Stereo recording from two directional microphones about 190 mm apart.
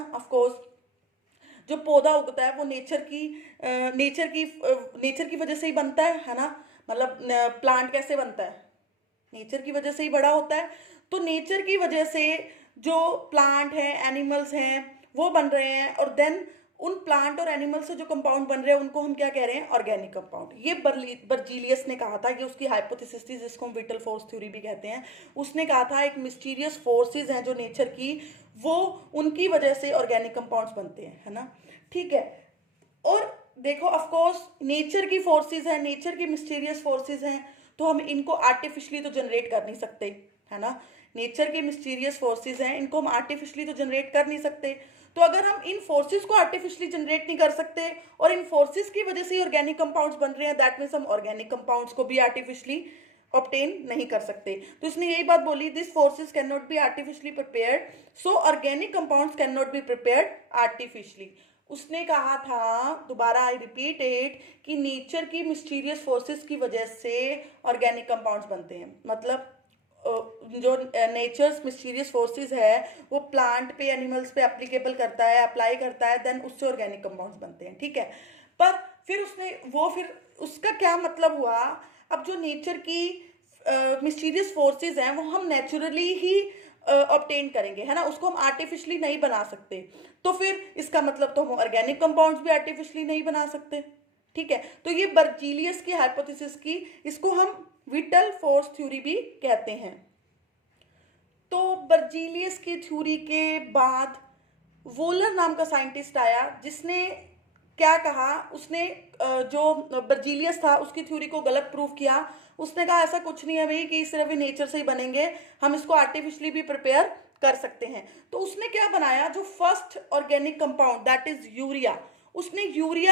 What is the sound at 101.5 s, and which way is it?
A woman's voice, 40° right (ahead or behind).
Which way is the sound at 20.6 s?
30° right (ahead or behind).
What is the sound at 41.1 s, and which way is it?
A woman's voice, 40° right (ahead or behind).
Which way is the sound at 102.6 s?
30° right (ahead or behind).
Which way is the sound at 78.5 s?
35° right (ahead or behind).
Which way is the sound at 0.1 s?
30° right (ahead or behind).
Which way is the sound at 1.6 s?
30° right (ahead or behind).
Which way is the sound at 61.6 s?
30° right (ahead or behind).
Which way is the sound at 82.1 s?
35° right (ahead or behind).